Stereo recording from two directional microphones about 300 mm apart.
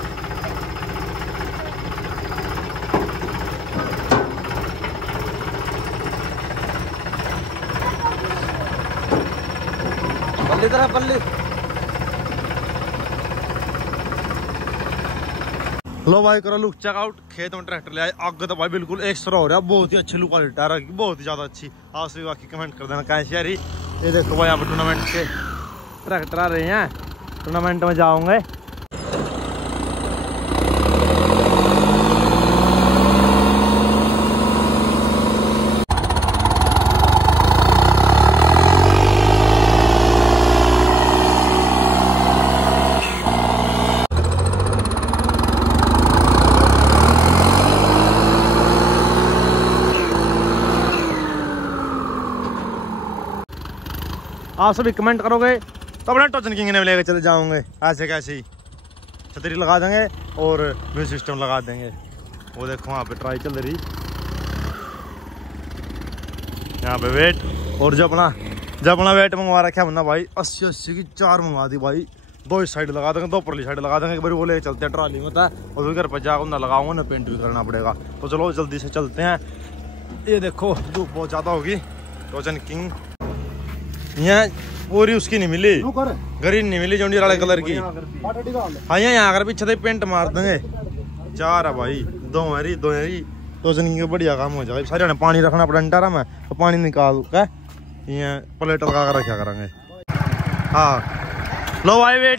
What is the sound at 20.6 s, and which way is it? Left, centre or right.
Speech, centre.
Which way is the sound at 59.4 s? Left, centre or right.
Centre.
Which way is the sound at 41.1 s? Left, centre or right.
Centre.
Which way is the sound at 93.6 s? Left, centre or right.
Centre.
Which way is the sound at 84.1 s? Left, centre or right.
Centre.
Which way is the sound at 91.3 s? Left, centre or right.
Centre.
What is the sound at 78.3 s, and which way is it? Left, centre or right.
A man's voice, centre.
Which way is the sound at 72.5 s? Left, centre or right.
Centre.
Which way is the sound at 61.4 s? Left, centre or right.
Centre.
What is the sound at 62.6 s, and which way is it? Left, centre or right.
Vehicle, centre.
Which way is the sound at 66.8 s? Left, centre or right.
Centre.